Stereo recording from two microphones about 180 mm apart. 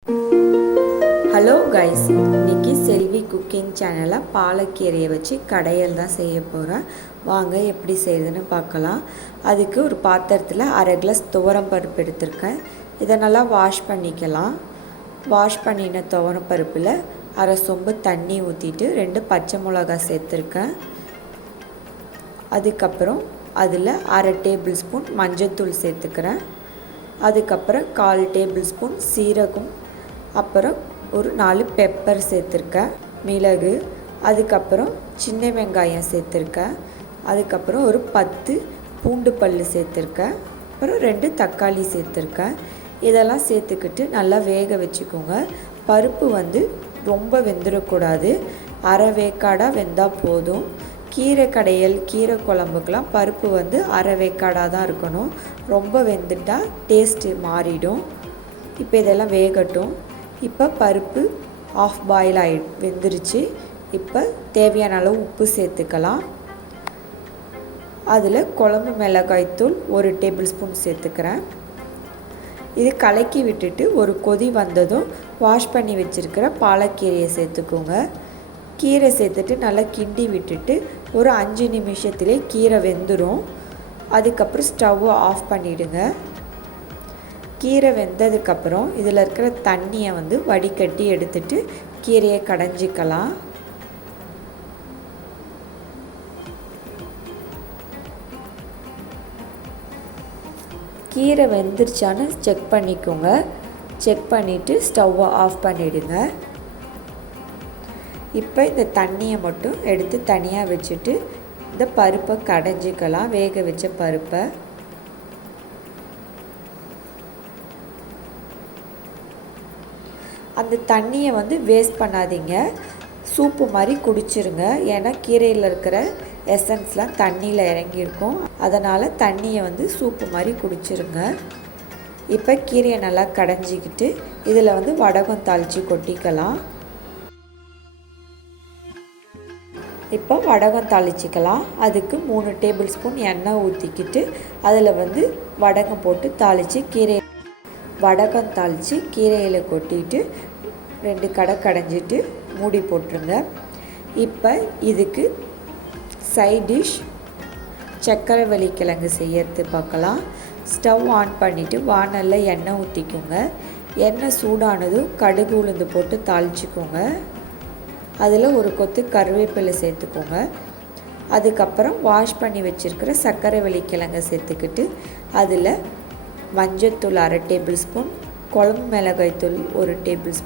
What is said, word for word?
Hello guys, இன்றைக்கி செல்வி cooking சேனலில் பாலக்கீரையை வச்சு கடையல் தான் செய்ய போகிறேன். வாங்க எப்படி செய்யுதுன்னு பார்க்கலாம். அதுக்கு ஒரு பாத்திரத்தில் அரை கிளாஸ் துவரம் பருப்பு எடுத்திருக்கேன். இதை நல்லா வாஷ் பண்ணிக்கலாம். வாஷ் பண்ணின துவரம் பருப்பில் அரை சொம்பு தண்ணி ஊற்றிட்டு ரெண்டு பச்சை மிளகாய் சேர்த்துருக்கேன். அதுக்கப்புறம் அதில் அரை டேபிள் ஸ்பூன் மஞ்சள்தூள் சேர்த்துக்கிறேன். அதுக்கப்புறம் கால் டேபிள் ஸ்பூன் சீரகம், அப்புறம் ஒரு நாலு பெப்பர் சேர்த்துருக்கேன், மிளகு, அதுக்கப்புறம் சின்ன வெங்காயம் சேர்த்துருக்கேன், அதுக்கப்புறம் ஒரு பத்து பூண்டு பல் சேர்த்துருக்கேன், அப்புறம் ரெண்டு தக்காளி சேர்த்துருக்கேன். இதெல்லாம் சேர்த்துக்கிட்டு நல்லா வேக வச்சுக்கோங்க. பருப்பு வந்து ரொம்ப வெந்துடக்கூடாது, அரை வேக்காடாக வெந்தால் போதும். கீரை கடையல், கீரை குழம்புக்கெலாம் பருப்பு வந்து அரை வேக்காடாக தான் இருக்கணும். ரொம்ப வெந்துட்டால் டேஸ்ட்டு மாறிடும். இப்போ இதெல்லாம் வேகட்டும். இப்போ பருப்பு ஆஃப் பாயில் ஆகி வெந்துருச்சு. இப்போ தேவையான அளவு உப்பு சேர்த்துக்கலாம். அதில் குழம்பு மிளகாய்த்தூள் ஒரு டேபிள் ஸ்பூன் சேர்த்துக்கிறேன். இது கலக்கி விட்டுட்டு ஒரு கொதி வந்ததும் வாஷ் பண்ணி வச்சுருக்கிற பாலக்கீரையை சேர்த்துக்கோங்க. கீரை சேர்த்துட்டு நல்லா கிண்டி விட்டுட்டு ஒரு அஞ்சு நிமிஷத்துலேயே கீரை வெந்துடும். அதுக்கப்புறம் ஸ்டவ்வை ஆஃப் பண்ணிவிடுங்க. கீரை வெந்ததுக்கப்புறம் இதில் இருக்கிற தண்ணியை வந்து வடிகட்டி எடுத்துட்டு கீரையை கடைஞ்சிக்கலாம். கீரை வெந்துருச்சான்னு செக் பண்ணிக்கோங்க. செக் பண்ணிவிட்டு ஸ்டவ்வை ஆஃப் பண்ணிவிடுங்க. இப்போ இந்த தண்ணியை மட்டும் எடுத்து தனியாக வச்சுட்டு இந்த பருப்பை கடைஞ்சிக்கலாம். வேக வச்ச பருப்பை அந்த தண்ணியை வந்து வேஸ்ட் பண்ணாதீங்க, சூப்பு மாதிரி குடிச்சிருங்க. ஏன்னா கீரையில் இருக்கிற எசன்ஸ்லாம் தண்ணியில் இறங்கியிருக்கும். அதனால் தண்ணியை வந்து சூப்பு மாதிரி குடிச்சிருங்க. இப்போ கீரையை நல்லா கடைஞ்சிக்கிட்டு இதில் வந்து வடகம் தாளித்து கொட்டிக்கலாம். இப்போ வடகம் தாளிச்சிக்கலாம். அதுக்கு மூணு டேபிள் ஸ்பூன் எண்ணெய் ஊற்றிக்கிட்டு அதில் வந்து வடகம் போட்டு தாளித்து கீரை வடகம் தாளித்து கீரையில் கொட்டிட்டு ரெண்டு கடை கடைஞ்சிட்டு மூடி போட்டுருங்க. இப்போ இதுக்கு சைட் டிஷ் சக்கரை வள்ளி கிழங்கு செய்யறது பார்க்கலாம். ஸ்டவ் ஆன் பண்ணிவிட்டு வானலில் எண்ணெய் ஊற்றிக்கோங்க. எண்ணெய் சூடானதும் கடுகு உளுந்து போட்டு தாளிச்சிக்கோங்க. அதில் ஒரு கொத்து கருவேப்பிலை சேர்த்துக்கோங்க. அதுக்கப்புறம் வாஷ் பண்ணி வச்சுருக்கிற சர்க்கரை வள்ளி கிழங்கை சேர்த்துக்கிட்டு அதில் மஞ்சள்தூள் அரை டேபிள் ஸ்பூன், குழம்பு மிளகாய்த்தூள் ஒரு டேபிள் ஸ்பூன்,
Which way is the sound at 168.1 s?
55° right (ahead or behind).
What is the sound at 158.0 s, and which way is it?
A woman's voice, 60° right (ahead or behind).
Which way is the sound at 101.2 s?
45° right (ahead or behind).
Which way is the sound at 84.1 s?
55° right (ahead or behind).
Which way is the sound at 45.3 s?
60° right (ahead or behind).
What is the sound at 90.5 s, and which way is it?
A woman's voice, 60° right (ahead or behind).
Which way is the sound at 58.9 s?
60° right (ahead or behind).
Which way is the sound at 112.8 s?
45° right (ahead or behind).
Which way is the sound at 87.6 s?
55° right (ahead or behind).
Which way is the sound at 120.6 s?
45° right (ahead or behind).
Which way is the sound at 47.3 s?
60° right (ahead or behind).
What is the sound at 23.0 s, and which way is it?
A woman's voice, 60° right (ahead or behind).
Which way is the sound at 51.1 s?
60° right (ahead or behind).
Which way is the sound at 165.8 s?
55° right (ahead or behind).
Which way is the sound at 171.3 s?
55° right (ahead or behind).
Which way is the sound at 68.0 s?
55° right (ahead or behind).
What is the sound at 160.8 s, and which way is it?
A woman's voice, 55° right (ahead or behind).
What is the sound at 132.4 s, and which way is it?
A woman's voice, 50° right (ahead or behind).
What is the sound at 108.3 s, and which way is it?
A woman's voice, 50° right (ahead or behind).